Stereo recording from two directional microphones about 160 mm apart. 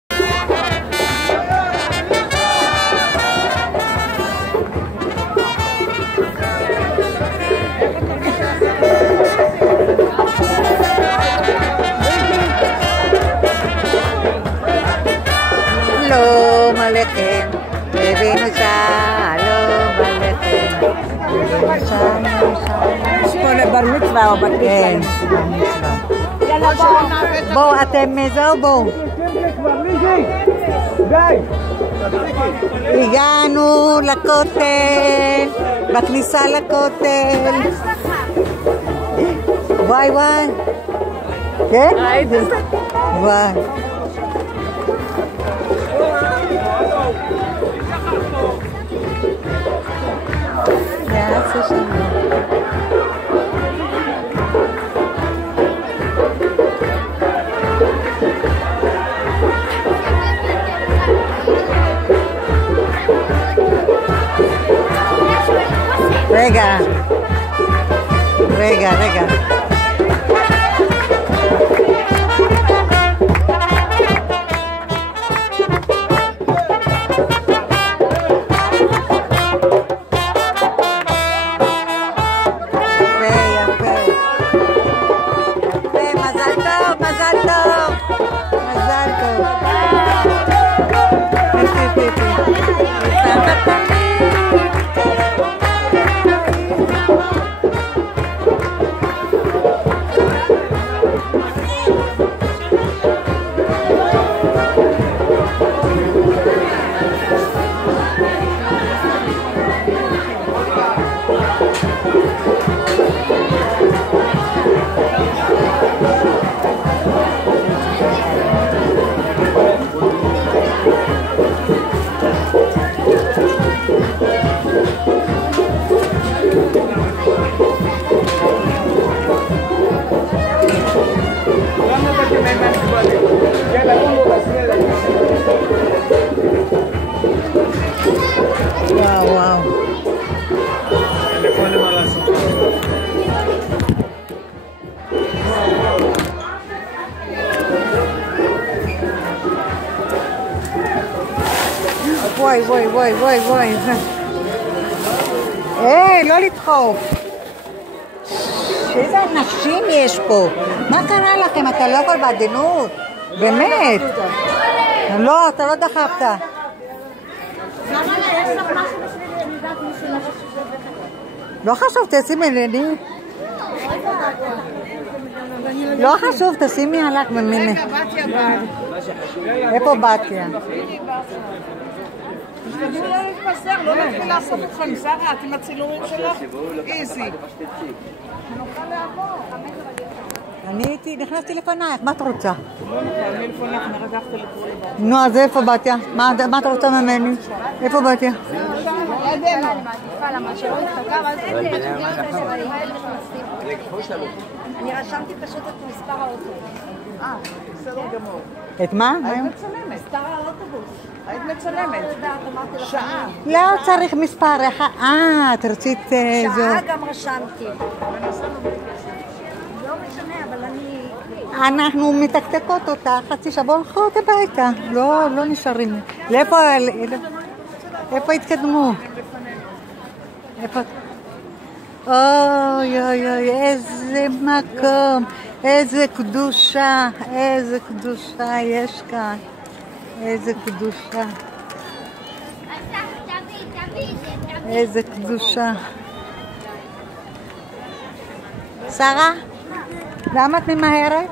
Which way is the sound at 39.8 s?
25° left (ahead or behind).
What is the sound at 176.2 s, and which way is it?
Speech, 15° right (ahead or behind).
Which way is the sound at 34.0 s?
15° left (ahead or behind).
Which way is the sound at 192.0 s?
15° right (ahead or behind).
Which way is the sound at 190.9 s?
40° right (ahead or behind).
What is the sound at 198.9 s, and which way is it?
Chatter, 25° left (ahead or behind).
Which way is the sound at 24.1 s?
Centre (ahead or behind).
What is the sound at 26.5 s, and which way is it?
Speech, 5° left (ahead or behind).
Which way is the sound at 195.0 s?
Centre (ahead or behind).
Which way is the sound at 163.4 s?
10° left (ahead or behind).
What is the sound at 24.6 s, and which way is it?
Music, 20° left (ahead or behind).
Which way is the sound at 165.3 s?
10° left (ahead or behind).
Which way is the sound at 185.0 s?
60° left (ahead or behind).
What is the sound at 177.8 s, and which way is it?
Speech, 70° left (ahead or behind).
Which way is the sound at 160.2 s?
40° left (ahead or behind).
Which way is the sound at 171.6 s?
15° right (ahead or behind).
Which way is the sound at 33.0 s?
30° left (ahead or behind).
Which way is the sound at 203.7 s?
Centre (ahead or behind).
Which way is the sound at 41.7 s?
15° left (ahead or behind).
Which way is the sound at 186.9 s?
15° left (ahead or behind).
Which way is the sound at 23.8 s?
15° right (ahead or behind).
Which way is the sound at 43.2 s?
20° left (ahead or behind).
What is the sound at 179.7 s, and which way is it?
A woman's voice, 20° left (ahead or behind).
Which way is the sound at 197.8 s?
15° right (ahead or behind).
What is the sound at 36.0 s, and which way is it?
Music, 20° left (ahead or behind).